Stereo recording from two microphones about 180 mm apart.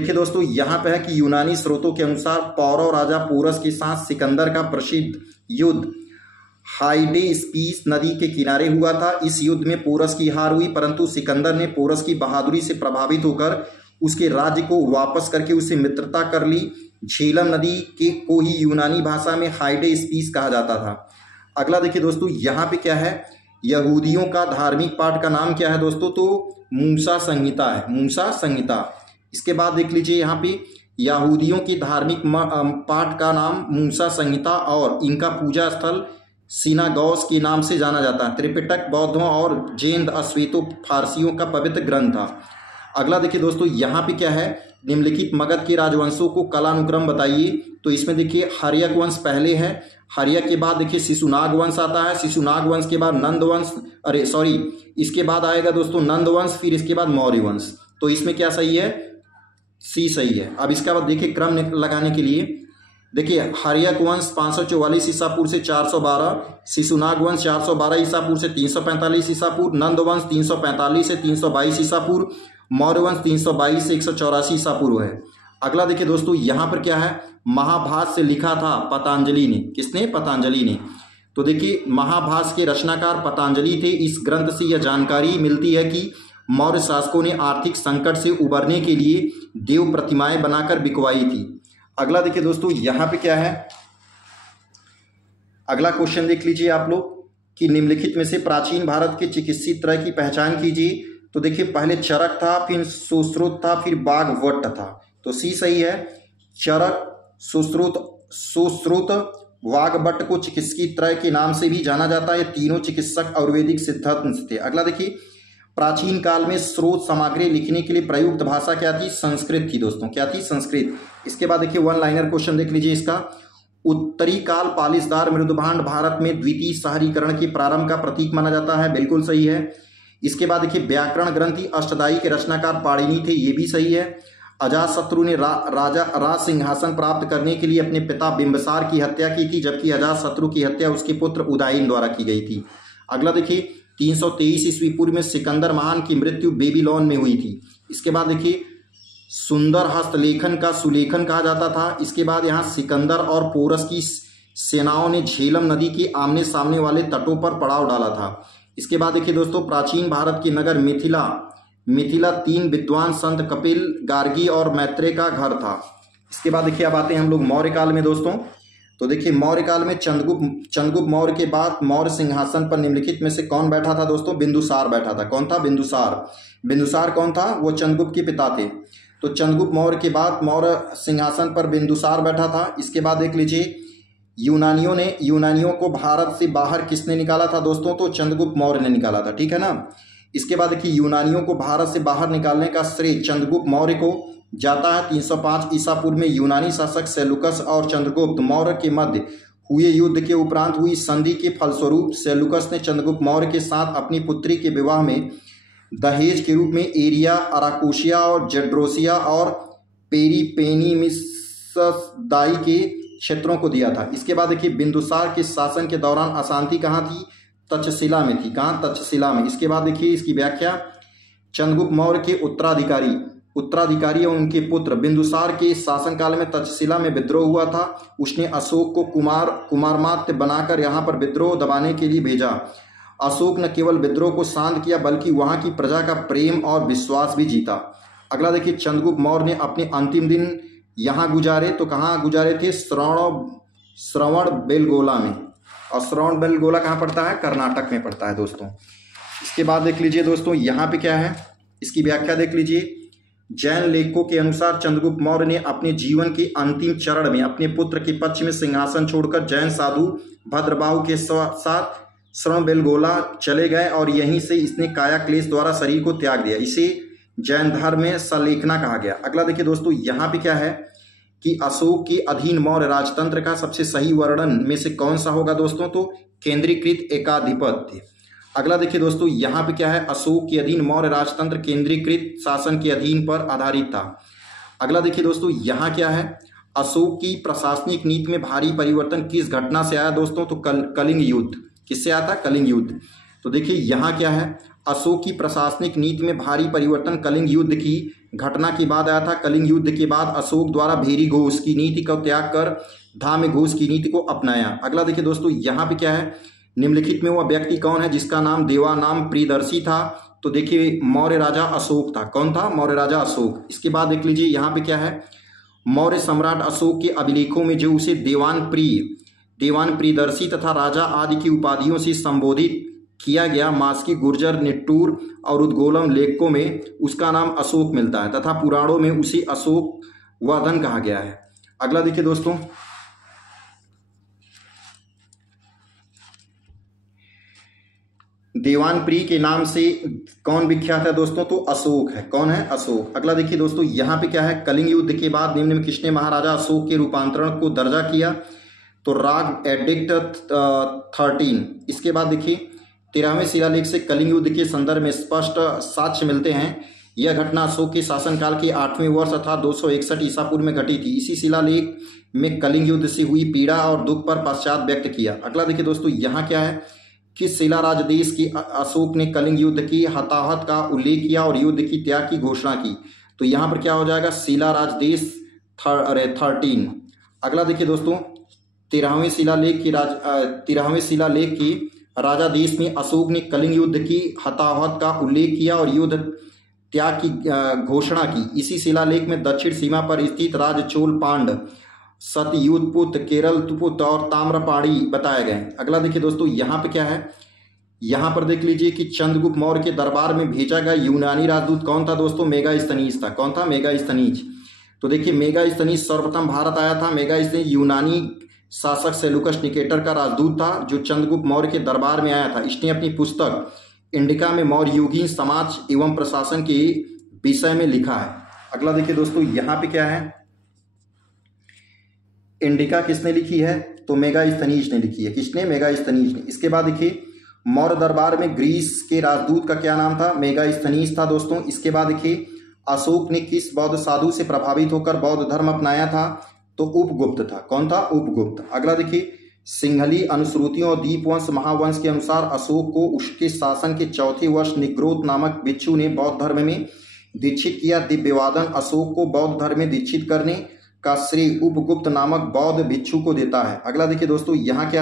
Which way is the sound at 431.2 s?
20° right (ahead or behind).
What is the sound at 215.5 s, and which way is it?
A man's voice, 25° right (ahead or behind).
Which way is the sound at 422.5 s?
10° right (ahead or behind).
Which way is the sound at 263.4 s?
15° right (ahead or behind).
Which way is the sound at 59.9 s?
30° right (ahead or behind).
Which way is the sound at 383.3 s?
30° right (ahead or behind).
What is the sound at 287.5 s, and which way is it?
A man's voice, 30° right (ahead or behind).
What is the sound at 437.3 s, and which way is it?
A man's voice, 25° right (ahead or behind).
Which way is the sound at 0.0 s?
15° right (ahead or behind).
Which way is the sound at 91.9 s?
15° right (ahead or behind).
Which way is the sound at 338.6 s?
10° right (ahead or behind).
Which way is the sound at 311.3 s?
30° right (ahead or behind).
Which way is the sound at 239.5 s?
20° right (ahead or behind).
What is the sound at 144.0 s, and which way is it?
A man's voice, 25° right (ahead or behind).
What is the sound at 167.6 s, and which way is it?
Speech, 15° right (ahead or behind).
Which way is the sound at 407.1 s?
30° right (ahead or behind).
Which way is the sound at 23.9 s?
20° right (ahead or behind).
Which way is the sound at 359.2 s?
30° right (ahead or behind).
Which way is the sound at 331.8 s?
20° right (ahead or behind).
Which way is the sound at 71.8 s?
25° right (ahead or behind).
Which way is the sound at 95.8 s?
5° right (ahead or behind).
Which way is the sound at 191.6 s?
25° right (ahead or behind).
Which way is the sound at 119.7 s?
25° right (ahead or behind).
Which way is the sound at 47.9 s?
25° right (ahead or behind).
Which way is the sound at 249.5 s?
Centre (ahead or behind).